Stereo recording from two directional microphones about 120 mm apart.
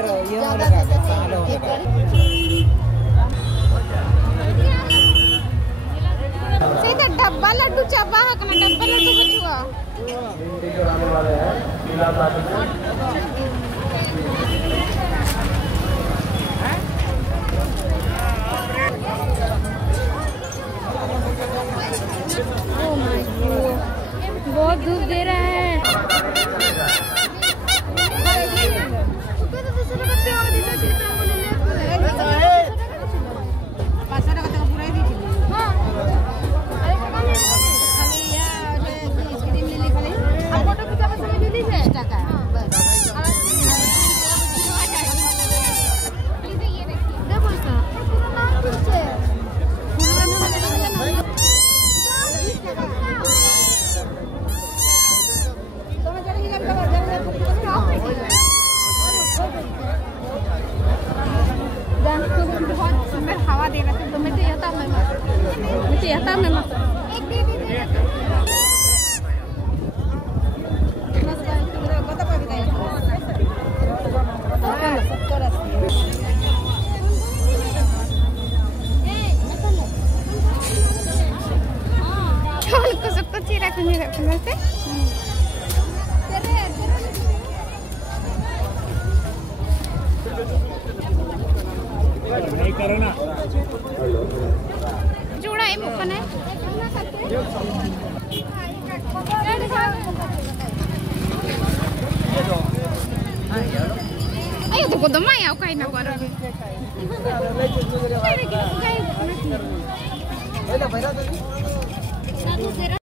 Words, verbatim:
डब्बा लड्डू चाबा हकना डब्बा Laddu बचुआ oh my God बहुत धूप दे रहा है। हवा दे रहा तो मैं तो यता में मैं तो यता में मत एक दे दे बस पूरा कता पाबी काय सत्तर अस्सी ए मतलब हां को सब तो चीरा को नहीं रखना से तेरे नहीं करो ना जोड़ा है मुकन है ayo tuh kau demai aku kain aku ada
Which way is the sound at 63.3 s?
15° left (ahead or behind).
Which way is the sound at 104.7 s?
55° right (ahead or behind).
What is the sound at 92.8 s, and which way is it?
Speech, 65° left (ahead or behind).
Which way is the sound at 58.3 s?
25° left (ahead or behind).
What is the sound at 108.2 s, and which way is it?
Speech, 60° right (ahead or behind).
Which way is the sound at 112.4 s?
90° left.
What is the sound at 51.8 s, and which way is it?
Music, 25° left (ahead or behind).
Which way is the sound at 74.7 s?
15° left (ahead or behind).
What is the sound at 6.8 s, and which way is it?
Speech, 25° left (ahead or behind).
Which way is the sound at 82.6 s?
Centre (ahead or behind).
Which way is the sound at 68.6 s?
25° left (ahead or behind).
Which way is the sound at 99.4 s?
Centre (ahead or behind).